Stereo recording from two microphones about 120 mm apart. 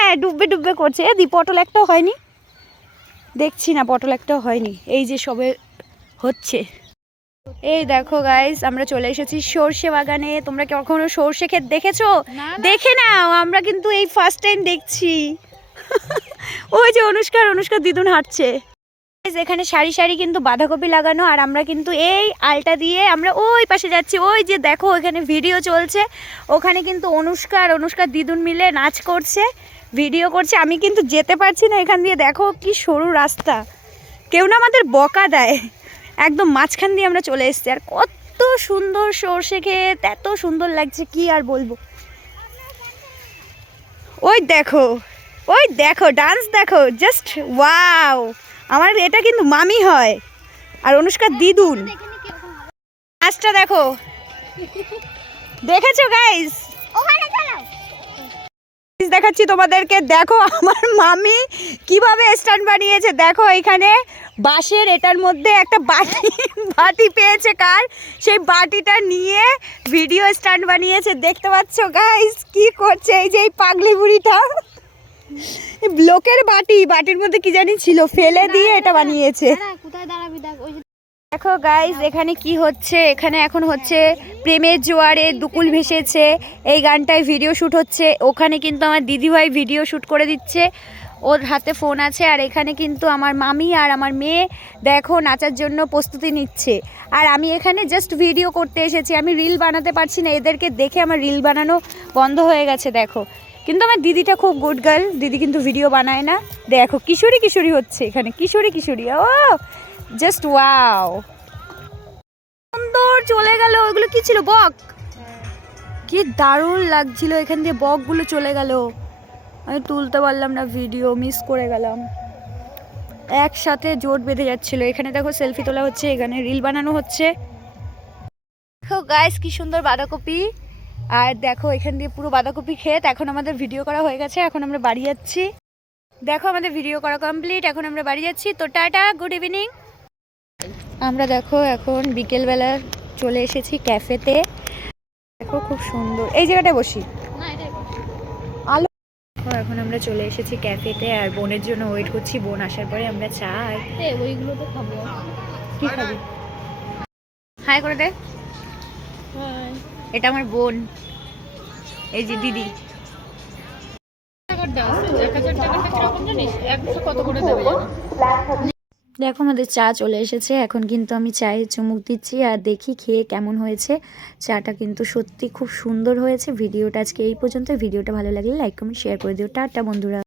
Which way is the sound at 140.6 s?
35° left (ahead or behind).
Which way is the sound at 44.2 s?
Centre (ahead or behind).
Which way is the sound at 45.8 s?
5° right (ahead or behind).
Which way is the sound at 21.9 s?
5° left (ahead or behind).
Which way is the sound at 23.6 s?
5° right (ahead or behind).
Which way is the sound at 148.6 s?
25° left (ahead or behind).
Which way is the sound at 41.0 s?
35° right (ahead or behind).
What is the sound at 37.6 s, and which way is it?
Speech, 10° left (ahead or behind).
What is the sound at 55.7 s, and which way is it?
A woman's voice, 5° left (ahead or behind).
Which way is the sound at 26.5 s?
20° right (ahead or behind).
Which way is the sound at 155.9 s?
5° left (ahead or behind).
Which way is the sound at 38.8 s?
10° right (ahead or behind).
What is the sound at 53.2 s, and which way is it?
A woman's voice, 5° left (ahead or behind).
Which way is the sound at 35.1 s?
10° right (ahead or behind).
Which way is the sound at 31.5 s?
15° left (ahead or behind).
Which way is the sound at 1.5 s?
45° left (ahead or behind).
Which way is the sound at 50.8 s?
15° left (ahead or behind).